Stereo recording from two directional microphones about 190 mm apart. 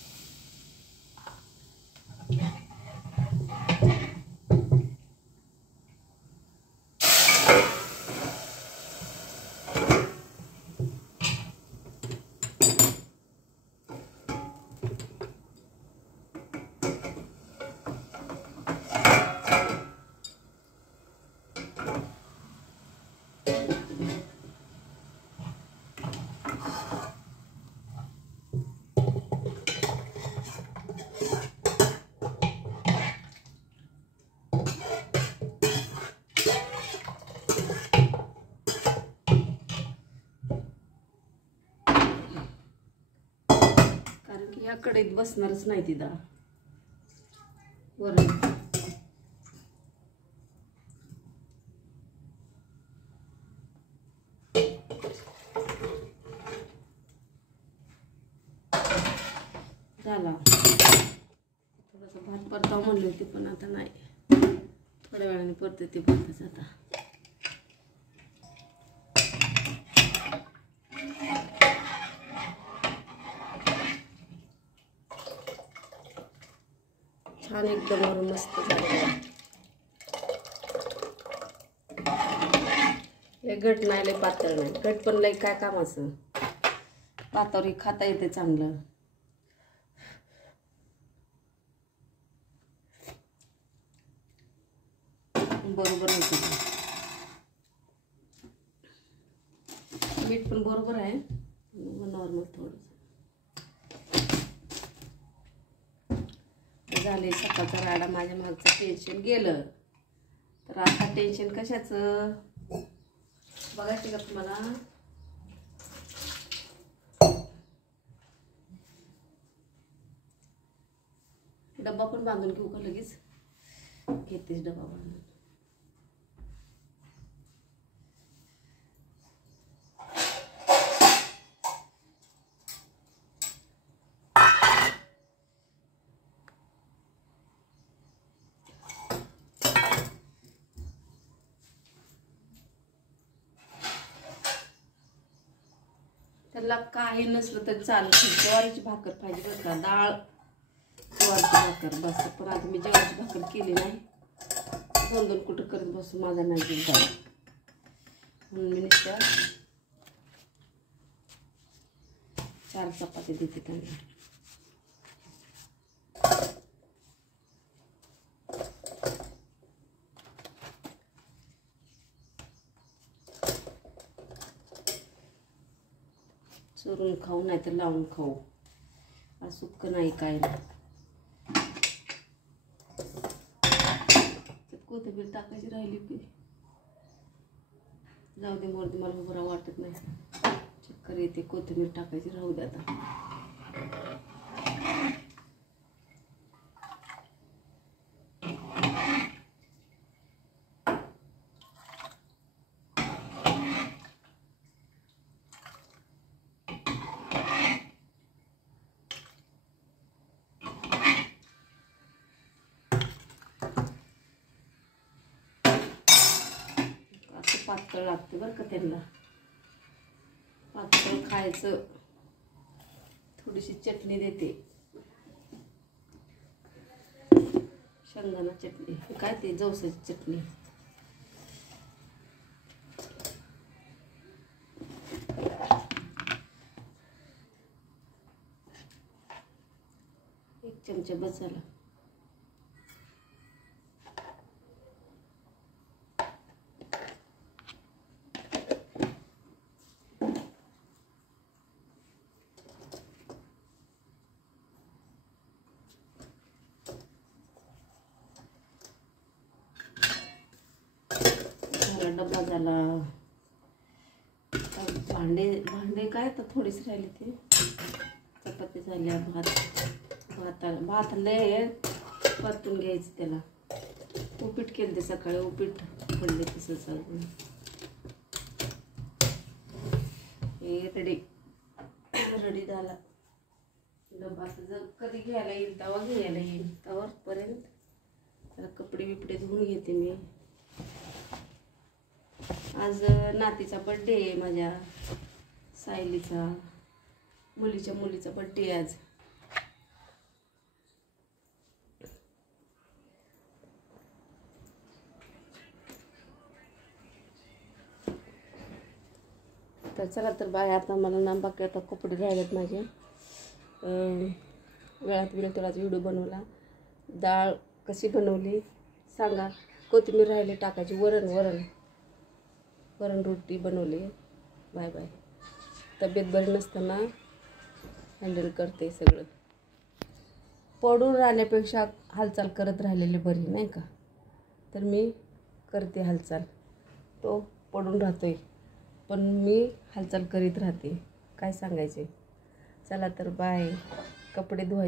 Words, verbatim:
या कढईत बसणारच नाही ती डाळ वरण. झाला थोडंसं भात परताव म्हणले होते पण आता नाही, थोड्या वेळाने परत ते भातच आता. छान एकदम वरून मस्त झालं. लय घट नाही लय पातळ नाही, घट पण लय काय कामाचं, पातळी खाता येते चांगलं. बरोबर होते, मीठ पण बरोबर आहे, नॉर्मल थोडं झाले. सकाळचा राडा माझ्या मागचं टेन्शन गेलं, तर आता टेन्शन कशाचं बघायचं का तुम्हाला. डब्बा पण बांधून घेऊ का लगेच, घेतेच डब्बा बांधून. त्याला काही नसलं तरी चालत, ज्वारीची भाकर पाहिजे बरं का, डाळ ज्वारीची भाकर बस. पण आता मी ज्वारीची भाकर केली नाही, दोन दोन कुठं करत बसून माझा नाही गेला, म्हणून मी नुसत्या चार चपाती देते त्यांना. चुरून खाऊ नाही तर लावून खाऊ, सुक्क नाही काय नाही. कोथिंबीर टाकायची राहिली की जाऊ दे, मोरदे मला बरं वाटत नाही, चक्कर येते. कोथिंबीर टाकायची राहू दे आता. पातळ लागते बरं का त्यांना, पातळ खायचं. थोडीशी चटणी देते, शेंगदाणा चटणी, काय ते जवसाची चटणी. एक चमचा बस झाला. डब्बा झाला. भांडे भांडे काय तर थोडीच राहिली, ते चपाती झाल्या. भात भात भात लय परतून घ्यायचं त्याला. उपीट केलं ते सकाळी, उपीट पडले तसं चालू. हे रेडी रेडी झाला डब्बा. जर कधी घ्यायला येईल तवा घ्यायला येईल, तवापर्यंत त्याला कपडे बिपडे धुवून घेते मी. आज नातीचा बड्डे आहे, माझ्या सायलीचा, मुलीच्या मुलीचा बड्डे आहे आज. तर चला तर बाय. आता मला ना बाकी आता कपडे राहिलेत माझे. वेळात वेळ तेवढाच व्हिडिओ बनवला. डाळ कशी बनवली सांगा. कोथिंबीर राहिली टाकायची. वरण वरण वरण रोटी बनवली. Bye bye. तब्येत बरी नसताना हँडल करते सगळं. पडून राहण्यापेक्षा हालचाल करत राहिलेली बरी, नाही का. तर मी करते हालचाल. तो पडून राहतोय पण मी हालचाल करीत राहते. काय सांगायचे. चला तर बाय. कपडे धुवायचे.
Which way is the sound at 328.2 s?
20° left (ahead or behind).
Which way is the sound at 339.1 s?
35° left (ahead or behind).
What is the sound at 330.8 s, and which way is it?
Speech, 20° left (ahead or behind).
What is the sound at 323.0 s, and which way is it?
Speech, 25° left (ahead or behind).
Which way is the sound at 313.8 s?
30° left (ahead or behind).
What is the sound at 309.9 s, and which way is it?
Speech, 20° left (ahead or behind).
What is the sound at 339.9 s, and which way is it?
A woman's voice, 5° left (ahead or behind).